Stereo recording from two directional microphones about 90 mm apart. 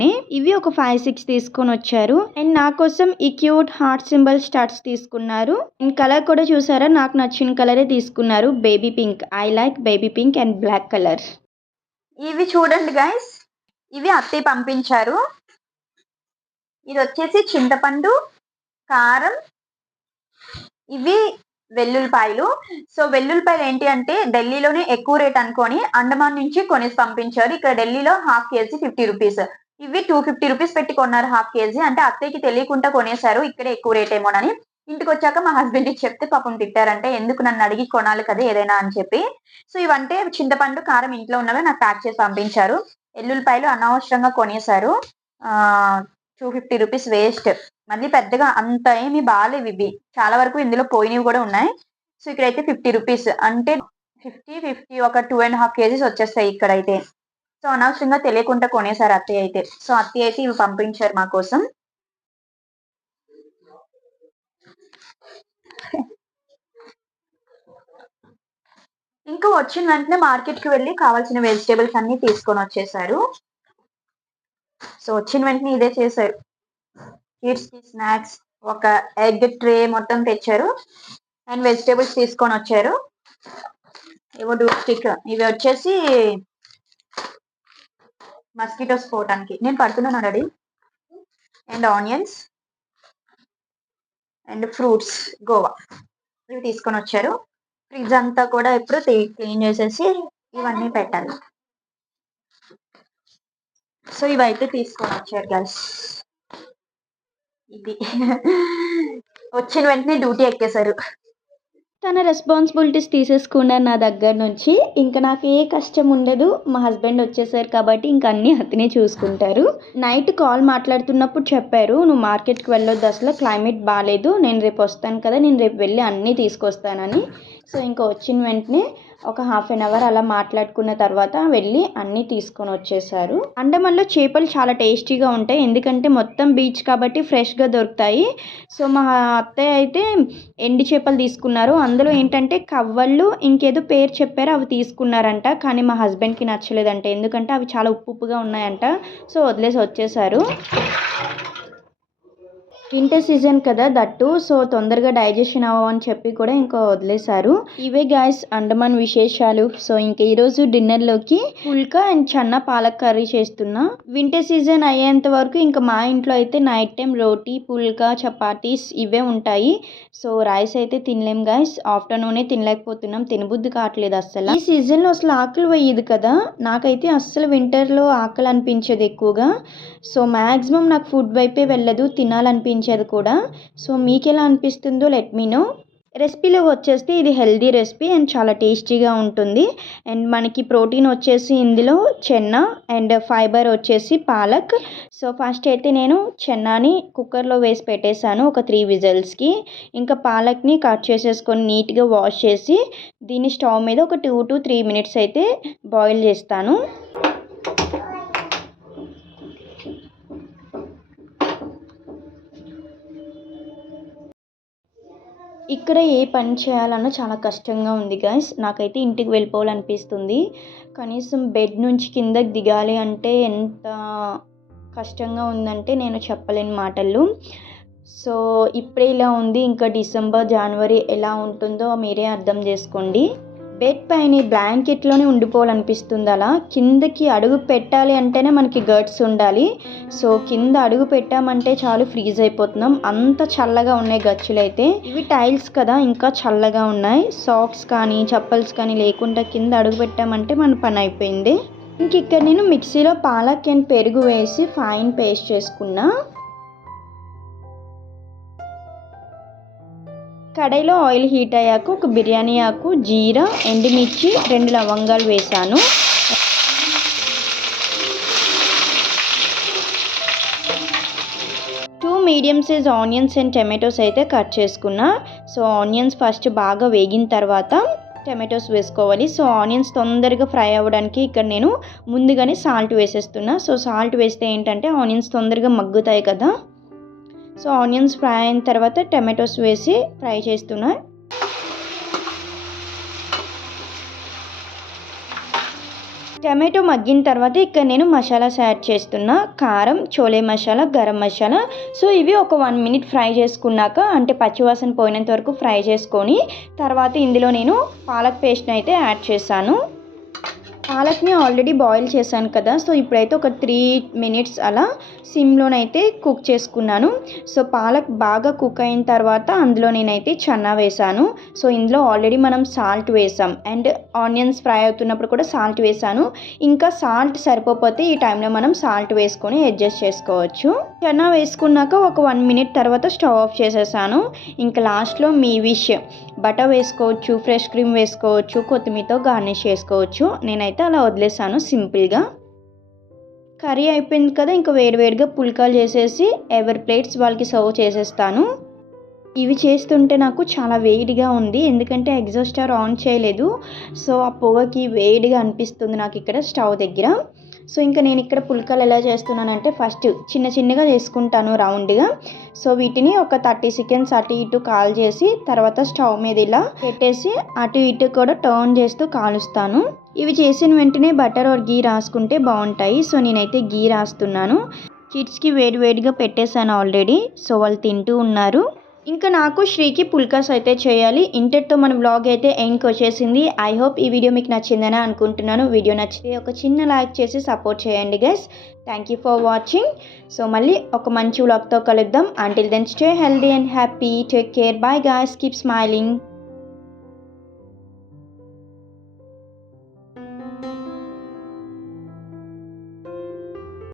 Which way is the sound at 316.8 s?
30° left (ahead or behind).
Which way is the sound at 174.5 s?
60° left (ahead or behind).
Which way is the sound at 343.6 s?
40° left (ahead or behind).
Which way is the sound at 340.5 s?
Centre (ahead or behind).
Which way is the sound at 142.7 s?
35° left (ahead or behind).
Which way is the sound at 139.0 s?
40° left (ahead or behind).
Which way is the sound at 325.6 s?
40° left (ahead or behind).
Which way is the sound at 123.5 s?
30° left (ahead or behind).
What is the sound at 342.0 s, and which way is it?
A woman's voice, 40° left (ahead or behind).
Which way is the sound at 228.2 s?
35° left (ahead or behind).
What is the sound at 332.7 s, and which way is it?
A woman's voice, 35° left (ahead or behind).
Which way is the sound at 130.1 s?
45° left (ahead or behind).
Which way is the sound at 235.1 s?
25° left (ahead or behind).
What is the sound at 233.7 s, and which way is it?
A woman's voice, 35° left (ahead or behind).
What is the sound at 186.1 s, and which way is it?
Speech, 35° left (ahead or behind).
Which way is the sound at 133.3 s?
35° left (ahead or behind).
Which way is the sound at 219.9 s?
25° left (ahead or behind).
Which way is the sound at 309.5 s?
10° left (ahead or behind).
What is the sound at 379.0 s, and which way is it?
A woman's voice, 40° left (ahead or behind).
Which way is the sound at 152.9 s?
40° left (ahead or behind).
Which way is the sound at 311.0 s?
30° left (ahead or behind).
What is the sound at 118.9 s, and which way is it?
A woman's voice, 15° left (ahead or behind).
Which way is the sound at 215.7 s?
35° left (ahead or behind).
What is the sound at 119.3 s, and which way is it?
Speech, 35° left (ahead or behind).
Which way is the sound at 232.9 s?
10° left (ahead or behind).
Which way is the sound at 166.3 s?
45° left (ahead or behind).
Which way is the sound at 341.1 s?
30° left (ahead or behind).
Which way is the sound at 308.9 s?
10° left (ahead or behind).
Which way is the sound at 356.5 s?
40° left (ahead or behind).